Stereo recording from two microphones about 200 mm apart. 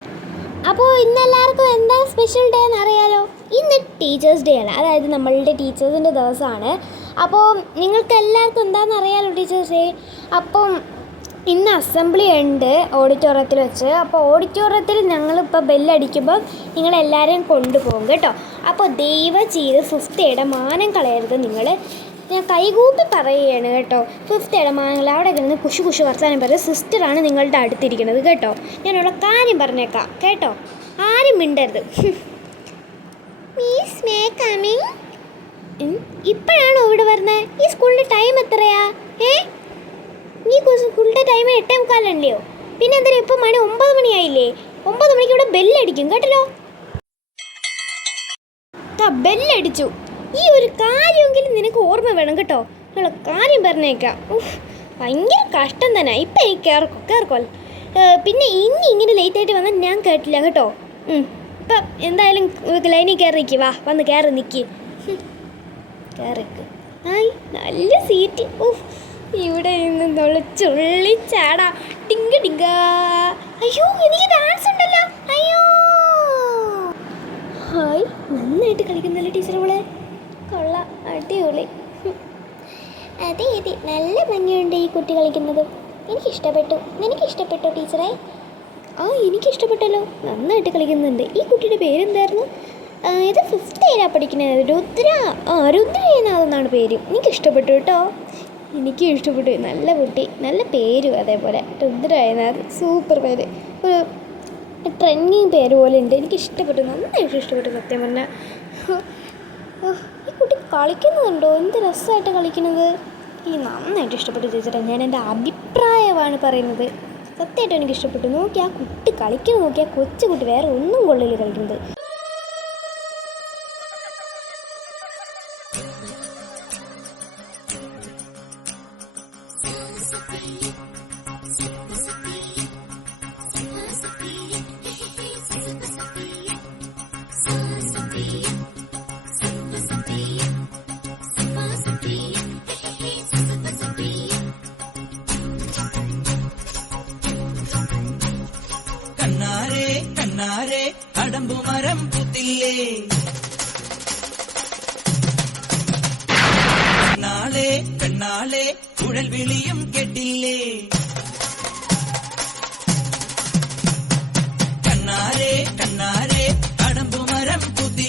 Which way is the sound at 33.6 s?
35° left (ahead or behind).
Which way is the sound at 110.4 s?
35° left (ahead or behind).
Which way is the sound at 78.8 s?
40° left (ahead or behind).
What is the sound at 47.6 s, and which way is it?
Bell, centre (ahead or behind).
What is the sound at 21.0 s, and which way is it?
A woman's voice, 30° left (ahead or behind).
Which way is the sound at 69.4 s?
45° left (ahead or behind).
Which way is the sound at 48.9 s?
35° left (ahead or behind).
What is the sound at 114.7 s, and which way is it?
A woman's voice, 40° left (ahead or behind).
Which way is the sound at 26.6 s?
55° left (ahead or behind).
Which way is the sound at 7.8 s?
30° left (ahead or behind).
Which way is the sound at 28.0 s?
35° left (ahead or behind).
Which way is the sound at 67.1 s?
30° left (ahead or behind).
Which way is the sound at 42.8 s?
30° left (ahead or behind).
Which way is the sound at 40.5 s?
30° left (ahead or behind).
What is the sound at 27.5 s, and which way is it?
A woman's voice, 55° left (ahead or behind).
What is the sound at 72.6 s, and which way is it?
Child singing, 40° left (ahead or behind).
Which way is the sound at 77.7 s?
25° left (ahead or behind).